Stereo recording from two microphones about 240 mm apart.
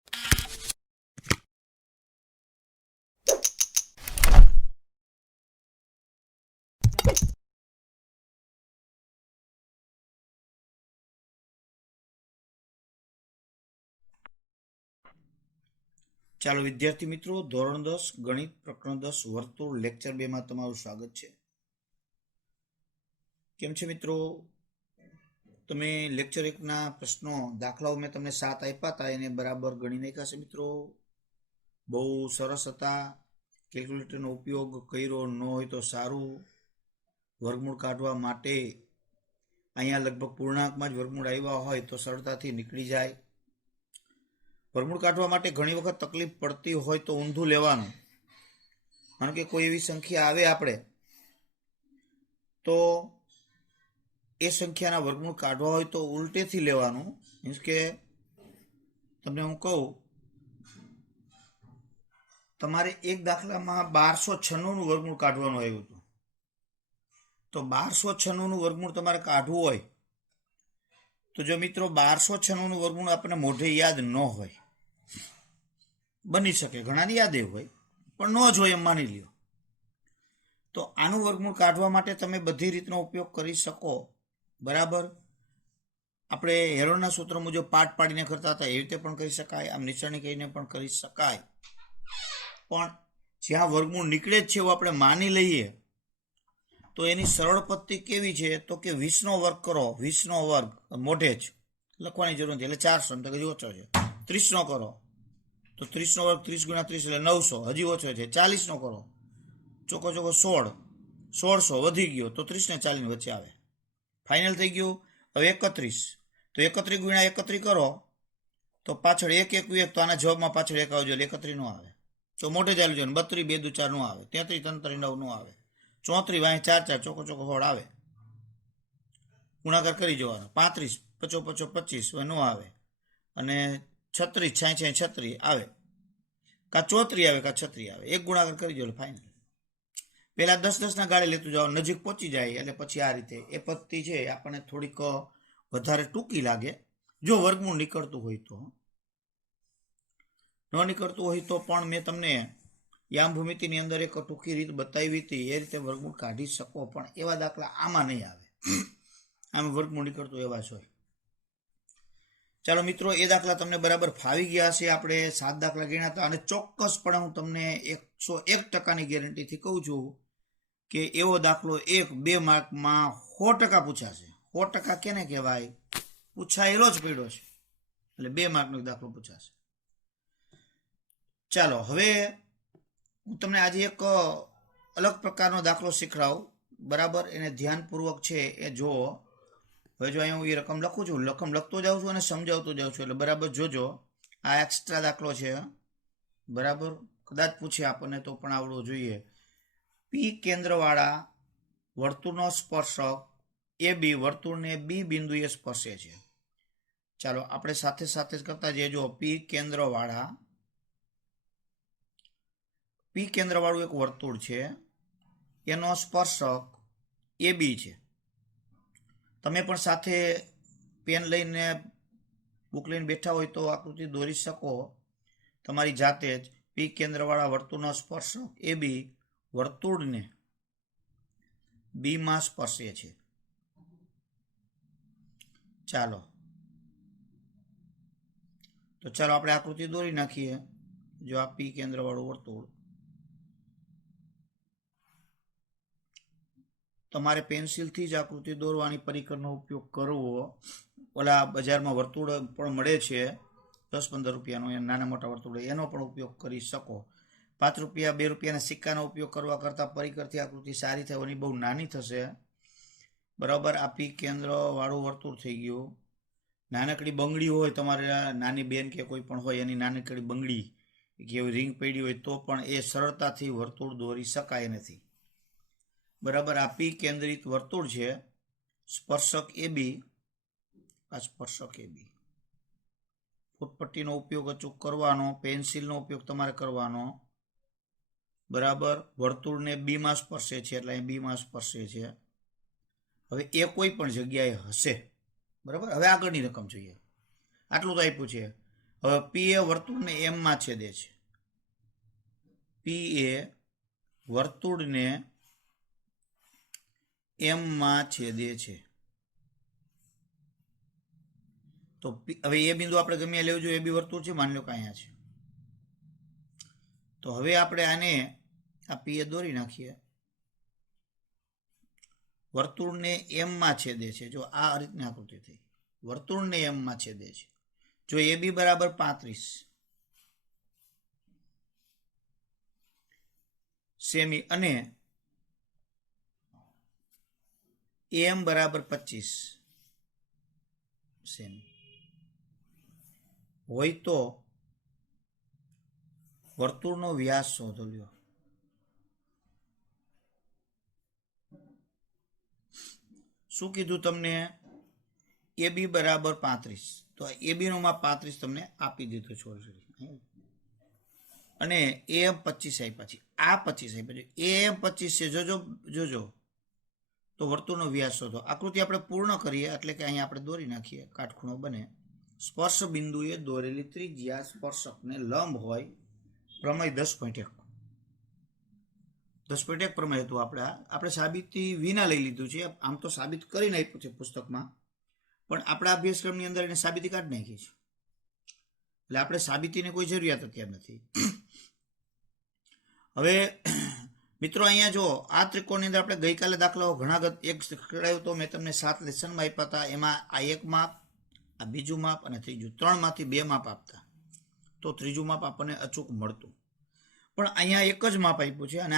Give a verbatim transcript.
ચાલો વિદ્યાર્થી મિત્રો, ધોરણ દસ ગણિત પ્રકરણ દસ વર્તુળ લેક્ચર બે માં તમારું સ્વાગત છે. કેમ છે મિત્રો? તમે લેક્ચર એક ના પ્રશ્નો દાખલાઓ મેં તમને સાત આપ્યા હતા, એને બરાબર ગણી નાખ્યા છે મિત્રો? બહુ સરસ હતા. કેલ્ક્યુલેટરનો ઉપયોગ કર્યો ન હોય તો સારું. વર્ગમૂળ કાઢવા માટે અહીંયા લગભગ પૂર્ણાંકમાં જ વર્ગમૂળ આવ્યા હોય તો સરળતાથી નીકળી જાય. વર્ગમૂળ કાઢવા માટે ઘણી વખત તકલીફ પડતી હોય તો ઊંધું લેવાનું. કારણ કે કોઈ એવી સંખ્યા આવે આપણે તો એ સંખ્યાના વર્ગમૂળ કાઢવા હોય તો ઉલટેથી લેવાનું. મીન્સ કે તમને હું કહું, તમારે એક દાખલામાં બારસો છન્નું નું વર્ગમૂળ કાઢવાનું આવ્યું હતું, તો બારસો છન્નું નું વર્ગમૂળ તમારે કાઢવું હોય તો જો મિત્રો બારસો છન્નું નું વર્ગમૂળ આપણને મોઢે યાદ ન હોય, બની શકે ઘણાની યાદ એવું હોય પણ ન જ હોય એમ માની લ્યો, તો આનું વર્ગમૂળ કાઢવા માટે તમે બધી રીતનો ઉપયોગ કરી શકો. બરાબર, આપણે હેરોનના સૂત્ર મુજબ પાઠ પાડીને કરતા હતા એવી રીતે પણ કરી શકાય, આમ નિશાની કરીને પણ કરી શકાય. પણ જ્યાં વર્ગમૂળ નીકળે જ છે એવું આપણે માની લઈએ તો એની સરળ પદ્ધતિ કેવી છે? તો કે વીસ નો વર્ગ કરો, વીસ નો વર્ગ મોઢે જ લખવાની જરૂર નથી, એટલે ચારસો તો હજી ઓછો છે. ત્રીસ નો કરો તો ત્રીસ નો વર્ગ ત્રીસ ગુણ્યા ત્રીસ એટલે નવસો, હજી ઓછો છે. ચાલીસ નો કરો, ચોખ્ખો ચોખ્ખો સોળ, સોળસો વધી ગયો તો ત્રીસ ને ચાલીસ વચ્ચે આવે, ફાઇનલ થઈ ગયું. હવે એકત્રીસ, તો એકત્રીસ ગુણ્યા એકત્રીસ કરો તો પાછળ એક એક એક, તો આના જવાબમાં પાછળ એક આવજો એટલે એકત્રીસ નો આવે, તો મોઢે ચાલુ છે. બત્રીસ બે દુ ચાર નો આવે, તેત્રીસ તંત્રી નવ નો આવે, ચોત્રીસ વાંહે ચાર ચાર ચોખ્ખો ચોખ્ખો સોળ આવે, ગુણાકાર કરી જવાનો. પાંત્રીસ પચો પચો પચીસ નો આવે, અને છત્રીસ છાઈ છાઈ છત્રીસ આવે, કા ચોત્રીસ આવે કા છત્રીસ આવે, એક ગુણાકાર કરી જો ફાઇનલ. પેલા દસ દસ ના ગાળે લેતું જાઓ, નજીક પહોંચી જાય એટલે પછી આ રીતે એ પદ્ધતિ છે આપણને થોડીક વધારે ટૂંકી લાગે જો વર્ગમૂળ નીકળતું હોય તો. ન નીકળતું હોય તો પણ મેં તમને યામ ભૂમિતિની અંદર એક ટૂંકી રીત બતાવી હતી, એ રીતે વર્ગમૂળ કાઢી શકો. પણ એવા દાખલા આમાં નહીં આવે, આમાં વર્ગમૂળ નીકળતું એવા જ હોય. ચાલો મિત્રો, એ દાખલા તમને બરાબર ફાવી ગયા છે. આપણે સાત દાખલા ગણ્યા હતા, અને ચોક્કસપણે હું તમને એકસો એક ટકાની ગેરંટીથી કહું છું કે એવો દાખલો એક બે માર્કમાં સો ટકા પૂછાશે. સો ટકા કેને કહેવાય? પૂછાયેલો જ પડ્યો છે, એટલે બે માર્કનો દાખલો પૂછાશે. ચાલો, હવે હું તમને આજે એક અલગ પ્રકારનો દાખલો શીખડાવું. બરાબર, એને ધ્યાનપૂર્વક છે એ જુઓ. હવે જો અહીંયા હું એ રકમ લખું છું, રકમ લખતો જાઉં છું અને સમજાવતો જાઉં છું, એટલે બરાબર જોજો. આ એક્સ્ટ્રા દાખલો છે, બરાબર, કદાચ પૂછે આપણને તો પણ આવડવો જોઈએ. પી કેન્દ્રવાળા વર્તુળનો સ્પર્શક એ બી વર્તુળને બી બિંદુએ સ્પર્શે છે. ચાલો આપણે સાથે સાથે જ કરતા જઈએ. જો પી કેન્દ્રવાળા પી કેન્દ્રવાળું એક વર્તુળ છે, એનો સ્પર્શક એ બી છે. તમે પણ સાથે પેન લઈને બુક લઈને બેઠા હોય તો આકૃતિ દોરી શકો તમારી જાતે જ. પી કેન્દ્રવાળા વર્તુળનો સ્પર્શક એ બી વર્તુળને બીમાં સ્પર્શે છે. ચાલો તો ચાલો આપણે આકૃતિ દોરી નાખીએ. જો આ પી કેન્દ્રવાળું વર્તુળ, તમારે પેન્સિલથી જ આકૃતિ દોરવાની પરિકરનો ઉપયોગ કરવો. ઓલા બજારમાં વર્તુળ પણ મળે છે દસ પંદર રૂપિયાનો, નાના મોટા વર્તુળ, એનો પણ ઉપયોગ કરી શકો. પાંચ રૂપિયા બે રૂપિયાના સિક્કાનો ઉપયોગ કરવા કરતાં પરિકરથી આકૃતિ સારી થવાની બહુ નાની થશે. બરાબર. આ પી કેન્દ્રવાળું વર્તુળ થઈ ગયું. નાનકડી બંગડી હોય તમારે, નાની બેન કે કોઈ પણ હોય એની નાનકડી બંગડી કે રિંગ પડી હોય તો પણ એ સરળતાથી વર્તુળ દોરી શકાય નથી. બરાબર. આ પી કેન્દ્રિત વર્તુળ છે, સ્પર્શક એ બી, આ સ્પર્શક એ બી. ફૂટપટ્ટીનો ઉપયોગ અચૂક કરવાનો, પેન્સિલનો ઉપયોગ તમારે કરવાનો. બરાબર. વર્તુળને બીમાં સ્પર્શે છે એટલે અહીં બીમાં સ્પર્શે છે. હવે એ કોઈ પણ જગ્યાએ હશે. બરાબર. હવે આગળની રકમ જોઈએ. આટલું તો આપ્યું છે. હવે પી એ વર્તુળને એમમાં છેદે છે. પી એ વર્તુળને એમમાં છેદે છે. તો હવે એ બિંદુ આપણે ગમે લેવું જોઈએ. એ બી વર્તુળ છે, માની લો કે અહીંયા છે. તો હવે આપણે આને આ પી એ દોરી નાખીએ. વર્તુળને એમમાં છેદે છે. જો આ રીતની આકૃતિ થઈ, વર્તુળને એમમાં છેદે છે. જો એ બી બરાબર પાંત્રીસ સેમી અને એમ બરાબર પચીસ સેમી હોય તો વર્તુળનો વ્યાસ શોધો લ્યો. શું કીધું તમને? એ બી બરાબર પાંત્રીસ. તો એ બી નો માપ પાંત્રીસ તમને આપી દીધું છે અને એમ પચીસ આપ્યા છે. આ પચીસ આપ્યા છે, એમ પચીસ છે. જોજો જોજો તો વર્તુળનો વ્યાસ શોધો. આકૃતિ આપણે પૂર્ણ કરીએ એટલે કે અહીંયા આપણે દોરી નાખીએ, કાટખૂણો બને. સ્પર્શ બિંદુએ દોરેલી ત્રિજ્યા સ્પર્શકને લંબ હોય. પ્રમેય દસ પોઈન્ટ એક દસ પોઈન્ટ એક પ્રમેય હતું. આપણે આપણે સાબિતી વિના લઈ લીધું છે. આમ તો સાબિત કરીને આપ્યું છે પુસ્તકમાં, પણ આપણા અભ્યાસક્રમની અંદર એને સાબિતી કાઢી નાખી છે. એટલે આપણે સાબિતીની કોઈ જરૂરિયાત અત્યારે નથી. હવે મિત્રો અહીંયા જો આ ત્રિકોણની અંદર આપણે ગઈકાલે દાખલાઓ ઘણા એક કરાયો તો મેં તમને સાત લેસનમાં આપ્યા હતા. એમાં આ એક માપ, આ બીજું માપ અને ત્રીજું, ત્રણમાંથી બે માપ આપતા તો ત્રીજું માપ આપણને અચૂક મળતું. પણ અહીંયા એક જ માપ આપ્યું છે અને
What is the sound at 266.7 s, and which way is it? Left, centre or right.
Speech, right.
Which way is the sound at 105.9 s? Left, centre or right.
Right.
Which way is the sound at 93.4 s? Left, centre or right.
Right.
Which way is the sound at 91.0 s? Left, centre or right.
Right.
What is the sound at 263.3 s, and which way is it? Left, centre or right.
Speech, right.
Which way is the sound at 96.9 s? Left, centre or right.
Right.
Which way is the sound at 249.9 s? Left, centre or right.
Right.